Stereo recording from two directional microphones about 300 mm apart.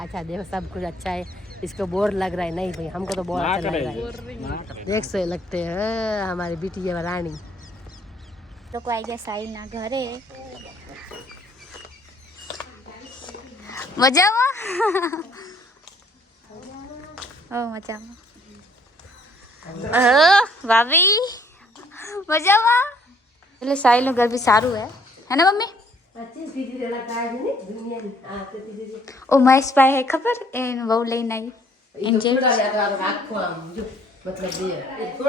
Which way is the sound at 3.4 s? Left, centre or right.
Left.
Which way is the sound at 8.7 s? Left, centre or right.
Centre.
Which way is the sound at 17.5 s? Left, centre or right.
Centre.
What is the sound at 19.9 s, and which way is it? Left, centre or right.
A woman's voice, centre.